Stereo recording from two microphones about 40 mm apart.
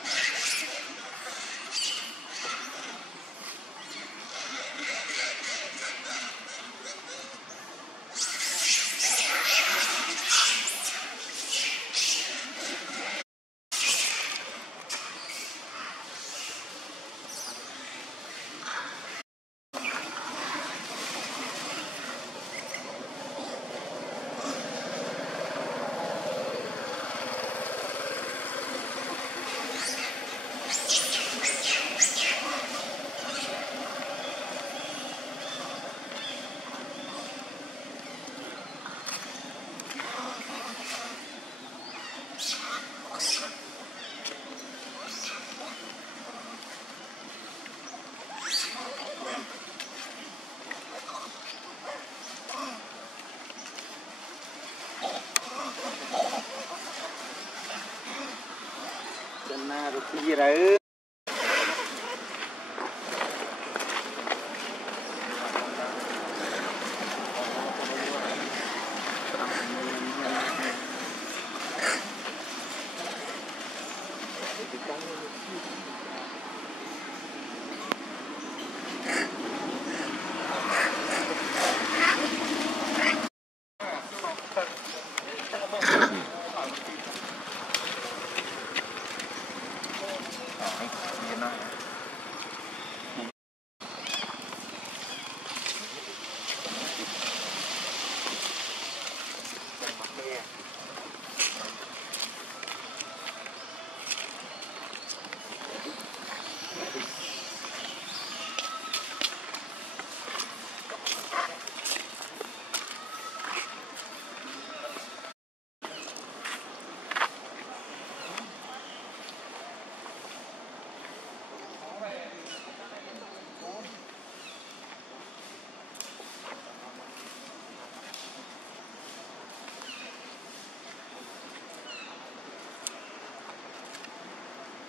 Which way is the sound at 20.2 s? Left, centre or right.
Right.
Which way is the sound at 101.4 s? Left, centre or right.
Right.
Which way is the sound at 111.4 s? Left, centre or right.
Centre.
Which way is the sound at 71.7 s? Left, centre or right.
Centre.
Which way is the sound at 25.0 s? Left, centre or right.
Centre.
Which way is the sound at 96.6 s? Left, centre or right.
Centre.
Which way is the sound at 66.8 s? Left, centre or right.
Centre.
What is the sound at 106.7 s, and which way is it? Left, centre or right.
Train, right.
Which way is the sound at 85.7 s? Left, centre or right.
Centre.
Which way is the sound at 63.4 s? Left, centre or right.
Centre.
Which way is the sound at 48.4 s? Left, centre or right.
Centre.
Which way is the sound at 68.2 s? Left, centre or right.
Centre.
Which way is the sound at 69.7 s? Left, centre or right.
Left.